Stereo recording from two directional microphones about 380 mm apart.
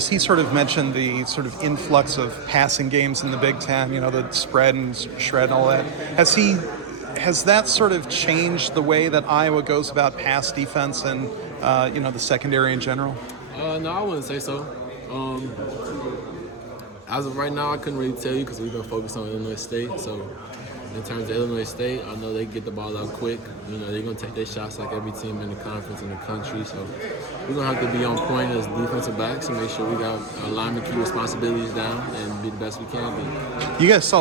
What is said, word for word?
He sort of mentioned the sort of influx of passing games in the Big Ten, you know, the spread and shred and all that. Has he, has that sort of changed the way that Iowa goes about pass defense and, uh, you know, the secondary in general? Uh, no, I wouldn't say so. Um, as of right now, I couldn't really tell you because we've been focused on Illinois State. So in terms of Illinois State, I know they get the ball out quick. You know, they're going to take their shots like every team in the conference in the country. So we're going to have to be on point as defensive backs and make sure we got our linemen key responsibilities down and be the best we can be. You guys saw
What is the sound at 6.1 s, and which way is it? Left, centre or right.
Speech, centre.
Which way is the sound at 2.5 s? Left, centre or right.
Centre.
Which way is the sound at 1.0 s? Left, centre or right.
Right.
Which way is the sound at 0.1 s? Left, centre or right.
Centre.